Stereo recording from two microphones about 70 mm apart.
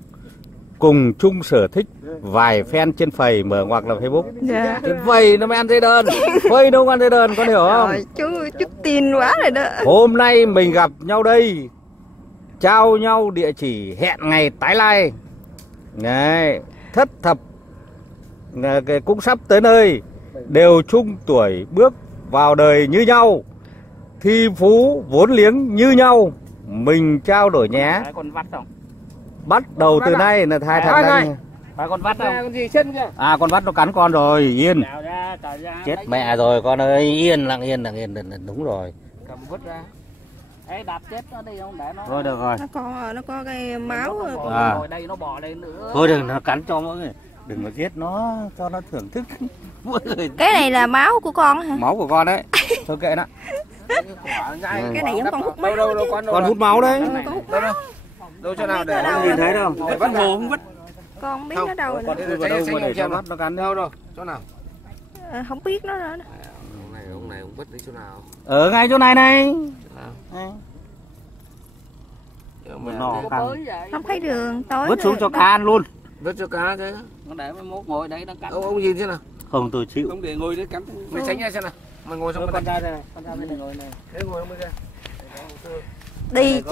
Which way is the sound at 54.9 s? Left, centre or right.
Centre.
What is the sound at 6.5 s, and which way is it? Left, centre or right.
A man's voice, left.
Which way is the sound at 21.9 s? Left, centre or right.
Left.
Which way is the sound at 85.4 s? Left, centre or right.
Left.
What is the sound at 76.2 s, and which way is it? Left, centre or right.
Speech, right.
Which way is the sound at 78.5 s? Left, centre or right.
Right.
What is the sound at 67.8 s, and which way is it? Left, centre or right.
Speech, right.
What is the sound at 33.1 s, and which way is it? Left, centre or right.
Speech, left.